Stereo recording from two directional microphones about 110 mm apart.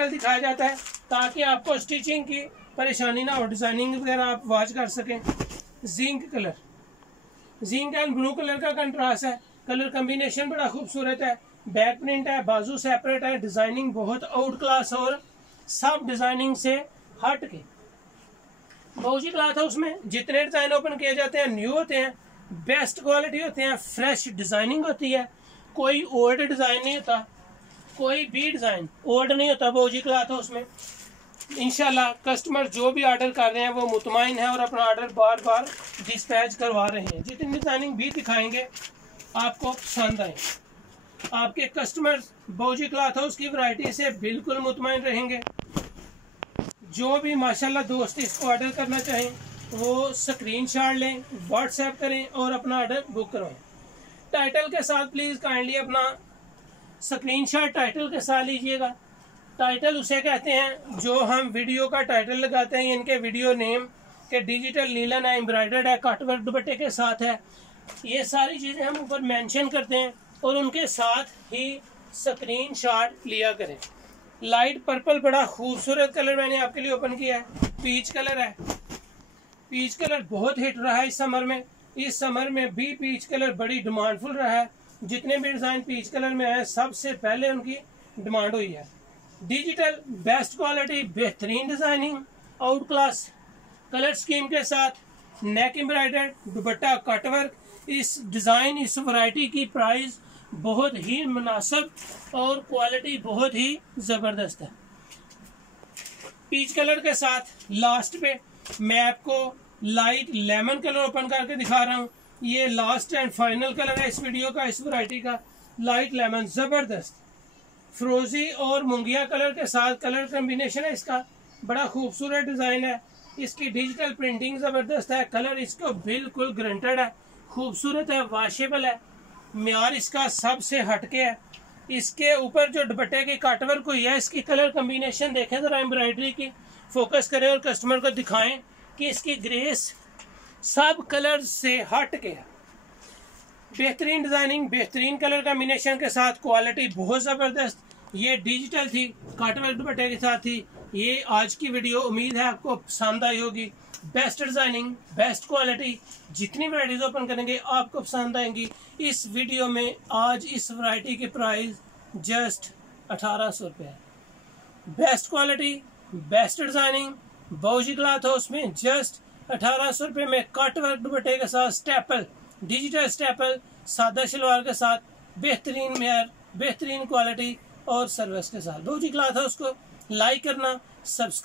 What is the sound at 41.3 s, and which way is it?
Speech, 35° right (ahead or behind).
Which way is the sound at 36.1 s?
15° right (ahead or behind).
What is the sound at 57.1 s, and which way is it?
A man's voice, 15° right (ahead or behind).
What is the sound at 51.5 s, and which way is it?
Speech, 45° right (ahead or behind).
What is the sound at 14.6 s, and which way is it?
Speech, 45° right (ahead or behind).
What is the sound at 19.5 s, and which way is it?
Speech, 25° right (ahead or behind).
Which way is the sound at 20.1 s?
10° right (ahead or behind).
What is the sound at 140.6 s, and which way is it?
Speech, 15° right (ahead or behind).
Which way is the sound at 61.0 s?
25° right (ahead or behind).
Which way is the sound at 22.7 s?
15° right (ahead or behind).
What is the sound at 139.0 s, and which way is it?
Speech, 90° right.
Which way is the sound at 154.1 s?
45° right (ahead or behind).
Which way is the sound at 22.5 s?
15° right (ahead or behind).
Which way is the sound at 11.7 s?
40° right (ahead or behind).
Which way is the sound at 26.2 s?
35° right (ahead or behind).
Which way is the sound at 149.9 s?
25° right (ahead or behind).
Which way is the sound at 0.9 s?
50° right (ahead or behind).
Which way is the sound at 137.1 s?
40° right (ahead or behind).